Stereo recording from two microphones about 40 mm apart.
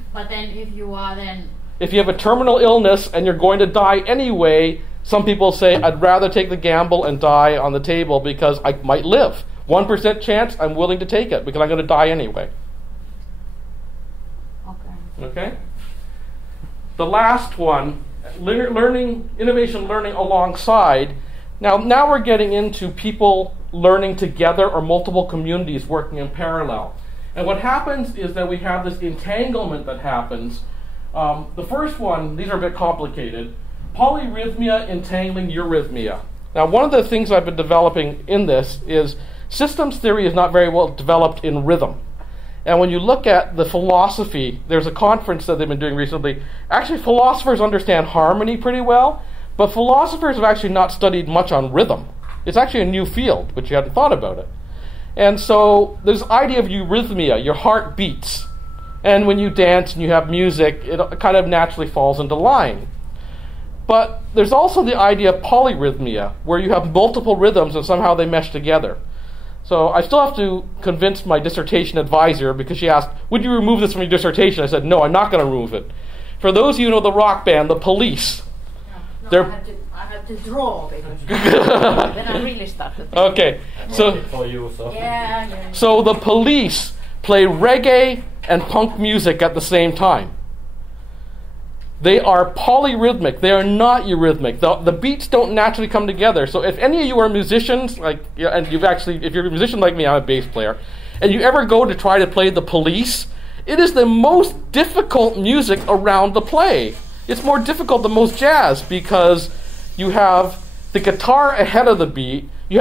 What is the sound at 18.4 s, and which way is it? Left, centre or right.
A man's voice, centre.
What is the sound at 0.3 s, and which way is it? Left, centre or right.
A woman's voice, left.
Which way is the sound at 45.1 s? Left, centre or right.
Left.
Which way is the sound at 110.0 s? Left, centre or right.
Left.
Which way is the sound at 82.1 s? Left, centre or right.
Left.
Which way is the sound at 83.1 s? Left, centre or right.
Centre.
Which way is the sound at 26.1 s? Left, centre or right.
Left.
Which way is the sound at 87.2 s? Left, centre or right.
Centre.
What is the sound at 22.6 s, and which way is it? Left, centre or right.
Speech, left.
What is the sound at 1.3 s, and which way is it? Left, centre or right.
A man's voice, left.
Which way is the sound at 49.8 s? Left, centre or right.
Left.